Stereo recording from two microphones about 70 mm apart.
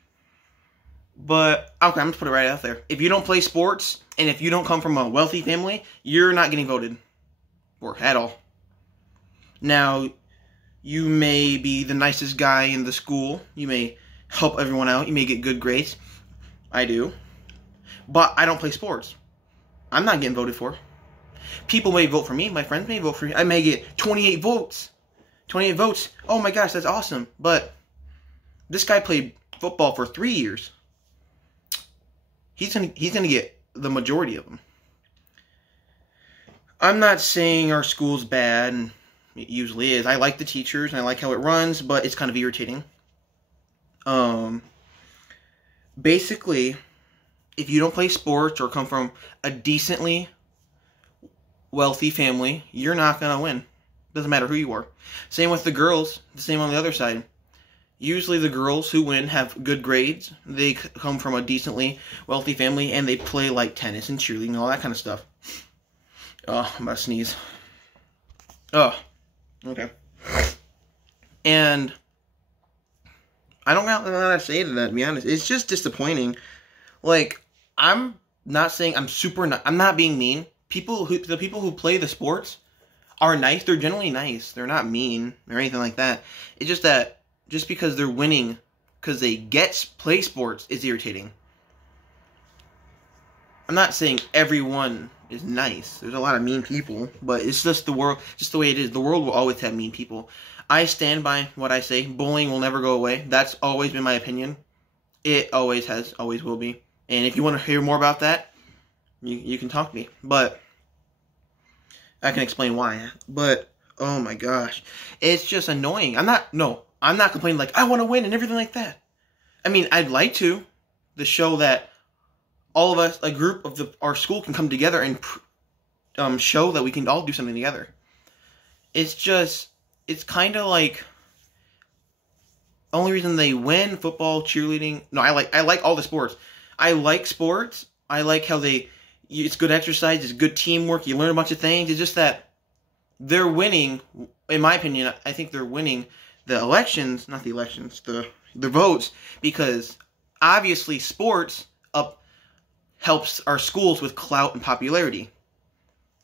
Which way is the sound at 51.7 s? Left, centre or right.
Left.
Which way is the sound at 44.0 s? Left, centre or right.
Left.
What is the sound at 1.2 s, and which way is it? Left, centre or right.
Speech, left.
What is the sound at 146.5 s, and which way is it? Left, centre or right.
Speech, left.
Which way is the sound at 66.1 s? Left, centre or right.
Left.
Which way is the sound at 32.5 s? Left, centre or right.
Left.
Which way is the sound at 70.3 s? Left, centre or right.
Left.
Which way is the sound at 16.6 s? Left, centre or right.
Left.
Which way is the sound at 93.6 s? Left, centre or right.
Left.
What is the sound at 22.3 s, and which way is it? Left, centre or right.
Speech, left.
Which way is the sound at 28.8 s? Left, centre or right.
Left.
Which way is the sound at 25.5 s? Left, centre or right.
Left.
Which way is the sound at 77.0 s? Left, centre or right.
Left.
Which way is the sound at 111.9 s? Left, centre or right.
Left.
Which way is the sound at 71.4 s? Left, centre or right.
Left.